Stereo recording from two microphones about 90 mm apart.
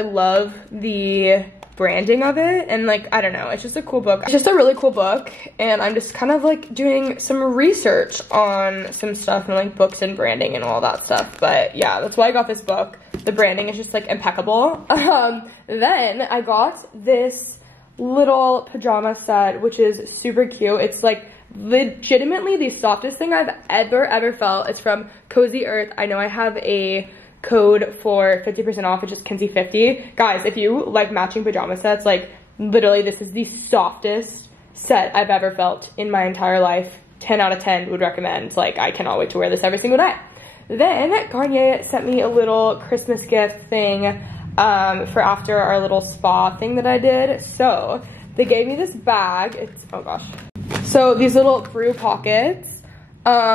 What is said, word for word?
I love the branding of it, and like, I don't know, it's just a cool book. It's just a really cool book, and I'm just kind of like doing some research on some stuff and like books and branding and all that stuff. But yeah, that's why I got this book. The branding is just like impeccable. Um, then I got this little pajama set, which is super cute. It's like legitimately the softest thing I've ever, ever felt. It's from Cozy Earth. I know I have a code for fifty percent off, which is Kinsey fifty. Guys, if you like matching pajama sets, like literally this is the softest set I've ever felt in my entire life. ten out of ten would recommend. Like, I cannot wait to wear this every single day. Then Garnier sent me a little Christmas gift thing um, for after our little spa thing that I did. So they gave me this bag. It's, oh gosh. So these little brew pockets. Um,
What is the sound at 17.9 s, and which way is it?
Speech, 20° left (ahead or behind).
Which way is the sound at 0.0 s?
20° left (ahead or behind).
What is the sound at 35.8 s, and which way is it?
A woman's voice, 20° left (ahead or behind).